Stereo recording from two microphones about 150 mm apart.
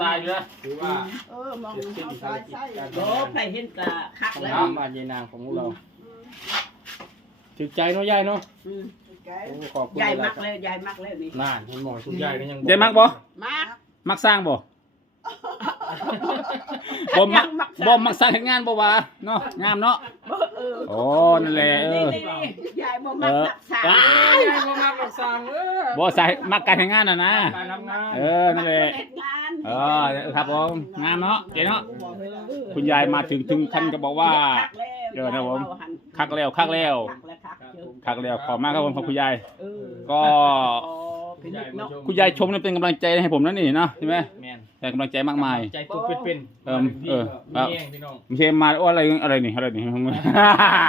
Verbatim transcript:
ตายเลยถือว่าเออมองเขาตายใช่โอ้ใครเห็นกะคักแล้วบ้านยายนางของเราถึกใจเนาะยายเนาะยายมักเลยยายมักเลยนี่น่าเห็นหมอทุกยายก็ยังยายมักบ่มักมักสร้างบ่บ่มักบ่มักสร้างงานบ่ว่าเนาะงามเนาะโอ้นั่นแหละเออยายบ่มักมักสร้างยายบ่มักมักสร้างเออบ่ใส่มักการทำงานน่ะนะเออนั่นแหละเออครับผมงามเนาะเจ๋งเนาะคุณยายมาถึงถึงขั้นก็บอกว่าเดี๋ยวนะผมคักแล้วคักแล้วคักแล้วขอบมากครับผมขอบคุณยายก็คุณยายชมนี่เป็นกำลังใจให้ผมนั่นนี่เนาะใช่ไหมแต่กำลังใจมากมายใจตัวเป็นๆเออเออมีเองพี่น้องมีเทมาอะไรอะไรนี่อะไรนี่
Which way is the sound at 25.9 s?
10° left (ahead or behind).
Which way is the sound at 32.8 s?
15° left (ahead or behind).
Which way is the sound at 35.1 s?
15° left (ahead or behind).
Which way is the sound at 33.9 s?
30° left (ahead or behind).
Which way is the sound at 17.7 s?
35° left (ahead or behind).